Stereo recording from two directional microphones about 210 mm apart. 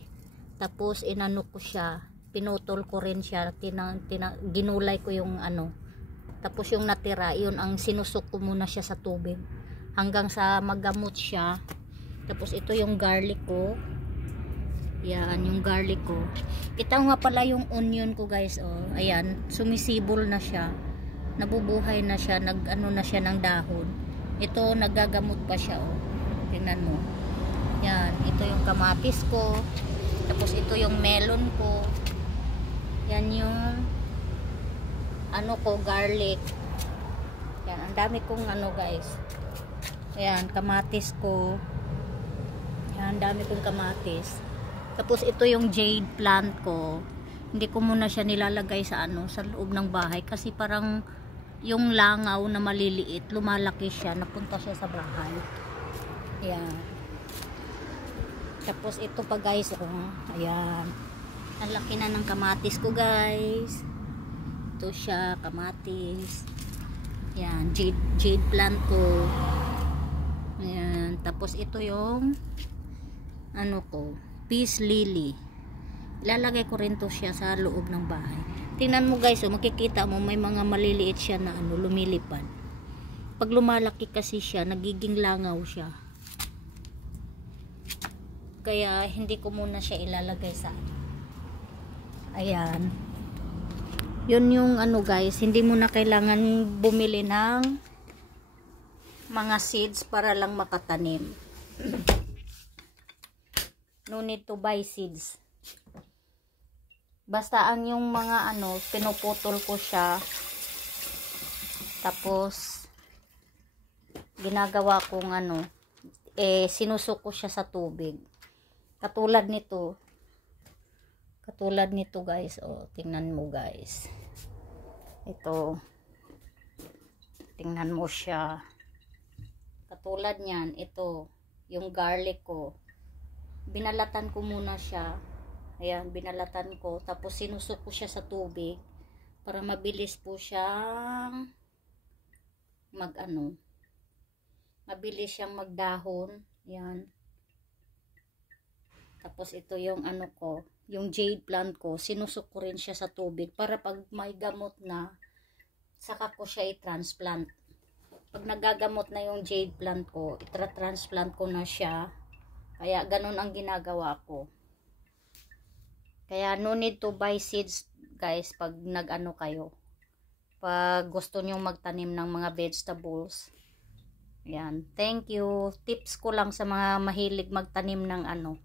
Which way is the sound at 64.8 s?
25° right (ahead or behind).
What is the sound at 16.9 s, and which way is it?
A woman's voice, 20° right (ahead or behind).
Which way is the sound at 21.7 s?
35° right (ahead or behind).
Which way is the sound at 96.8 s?
5° right (ahead or behind).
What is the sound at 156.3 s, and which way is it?
Speech, 20° right (ahead or behind).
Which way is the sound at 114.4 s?
10° right (ahead or behind).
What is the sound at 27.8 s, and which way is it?
Speech, 35° right (ahead or behind).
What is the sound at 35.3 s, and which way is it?
A woman's voice, 5° right (ahead or behind).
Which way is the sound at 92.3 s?
5° right (ahead or behind).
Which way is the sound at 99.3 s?
5° right (ahead or behind).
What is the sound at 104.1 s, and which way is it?
Speech, 10° right (ahead or behind).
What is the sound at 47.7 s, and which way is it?
A woman's voice, 10° right (ahead or behind).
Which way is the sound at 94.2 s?
15° right (ahead or behind).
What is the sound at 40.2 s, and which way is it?
A woman's voice, 30° right (ahead or behind).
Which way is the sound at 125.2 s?
10° right (ahead or behind).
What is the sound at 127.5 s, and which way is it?
Speech, 5° right (ahead or behind).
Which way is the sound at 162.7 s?
15° right (ahead or behind).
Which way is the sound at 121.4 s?
35° right (ahead or behind).